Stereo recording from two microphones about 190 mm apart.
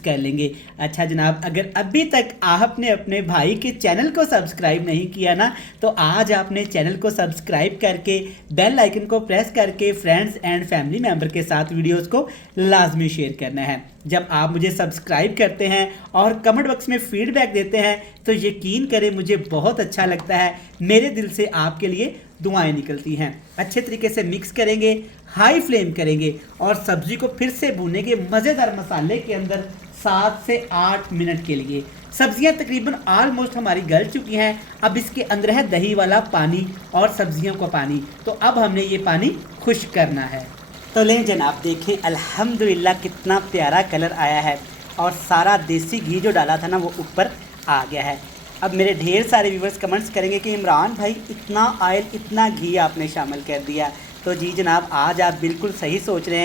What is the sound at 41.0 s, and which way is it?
Speech, 20° left (ahead or behind).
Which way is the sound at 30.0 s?
40° left (ahead or behind).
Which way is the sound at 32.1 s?
50° left (ahead or behind).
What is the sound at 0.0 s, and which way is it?
Speech, 45° left (ahead or behind).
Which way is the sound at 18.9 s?
50° left (ahead or behind).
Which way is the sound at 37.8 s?
50° left (ahead or behind).